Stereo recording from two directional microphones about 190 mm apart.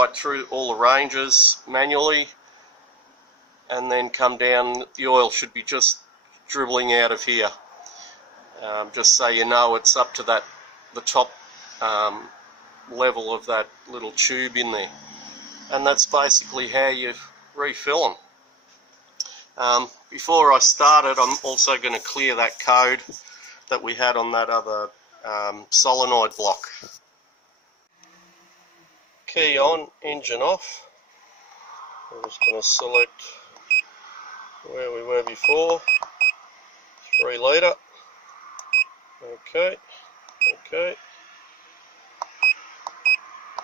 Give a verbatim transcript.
right through all the ranges manually, and then come down. The oil should be just dribbling out of here, um, just so you know it's up to that the top um, level of that little tube in there. And that's basically how you refill them. Um, before I started, I'm also going to clear that code that we had on that other um, solenoid block. Key on, engine off. I'm just going to select where we were before, three litre. Okay, okay.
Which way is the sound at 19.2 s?
20° right (ahead or behind).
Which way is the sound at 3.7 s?
20° right (ahead or behind).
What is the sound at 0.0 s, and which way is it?
Speech, 10° right (ahead or behind).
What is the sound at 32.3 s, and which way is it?
Speech, 15° left (ahead or behind).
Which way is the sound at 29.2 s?
15° left (ahead or behind).